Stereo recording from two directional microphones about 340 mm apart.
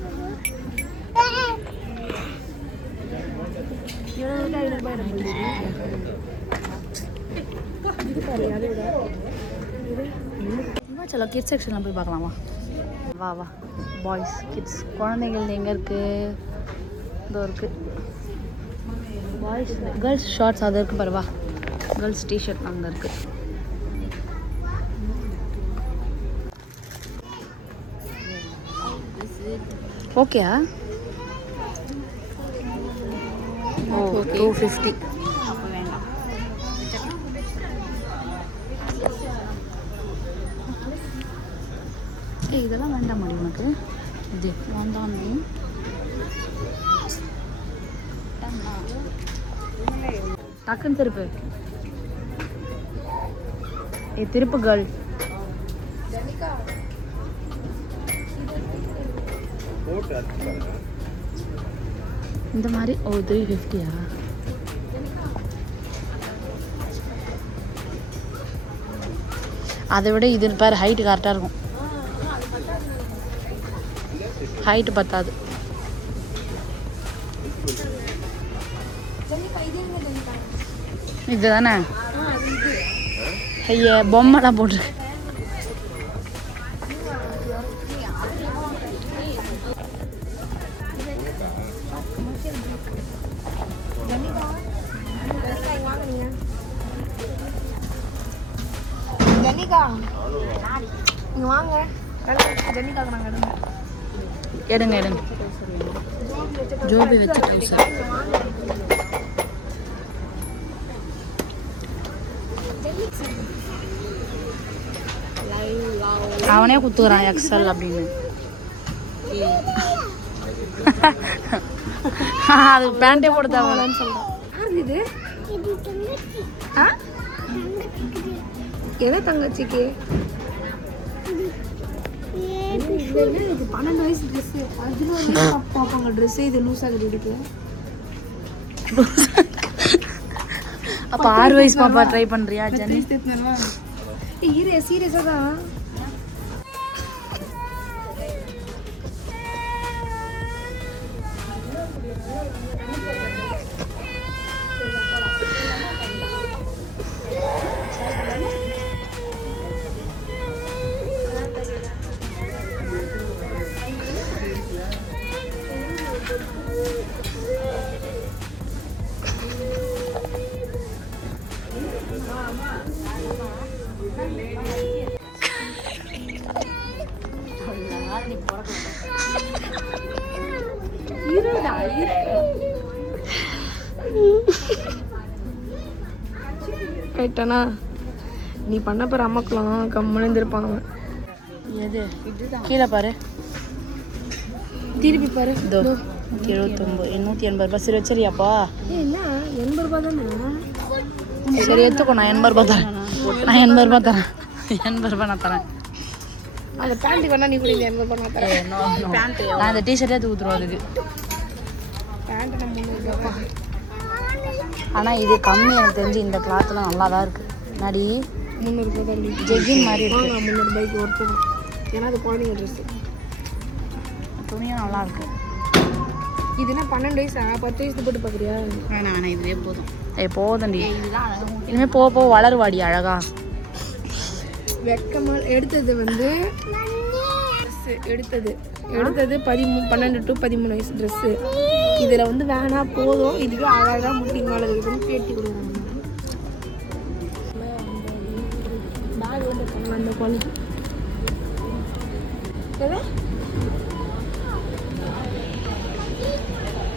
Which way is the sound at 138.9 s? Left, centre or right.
Centre.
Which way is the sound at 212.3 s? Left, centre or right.
Right.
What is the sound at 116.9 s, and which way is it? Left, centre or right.
A woman's voice, right.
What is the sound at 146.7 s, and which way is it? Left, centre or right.
Music, centre.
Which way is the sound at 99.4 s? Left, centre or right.
Centre.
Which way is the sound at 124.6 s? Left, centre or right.
Right.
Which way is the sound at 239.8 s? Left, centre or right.
Right.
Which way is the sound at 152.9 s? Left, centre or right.
Centre.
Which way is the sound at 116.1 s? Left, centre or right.
Right.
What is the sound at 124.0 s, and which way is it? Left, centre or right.
Speech, centre.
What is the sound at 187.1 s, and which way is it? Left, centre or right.
Speech, centre.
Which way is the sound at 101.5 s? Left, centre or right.
Centre.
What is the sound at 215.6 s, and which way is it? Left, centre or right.
A child's voice, centre.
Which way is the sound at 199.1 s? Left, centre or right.
Centre.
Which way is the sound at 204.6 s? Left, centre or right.
Centre.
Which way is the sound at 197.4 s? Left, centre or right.
Centre.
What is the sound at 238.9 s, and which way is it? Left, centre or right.
A child's voice, centre.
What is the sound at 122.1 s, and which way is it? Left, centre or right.
Speech, centre.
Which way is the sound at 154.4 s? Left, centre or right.
Centre.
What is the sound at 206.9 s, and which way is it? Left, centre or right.
Speech, right.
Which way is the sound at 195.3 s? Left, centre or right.
Right.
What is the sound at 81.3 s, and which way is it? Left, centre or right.
A woman's voice, centre.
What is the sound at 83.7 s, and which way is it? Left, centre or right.
A woman's voice, centre.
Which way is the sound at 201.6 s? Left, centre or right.
Right.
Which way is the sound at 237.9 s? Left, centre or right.
Right.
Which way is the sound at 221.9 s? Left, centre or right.
Right.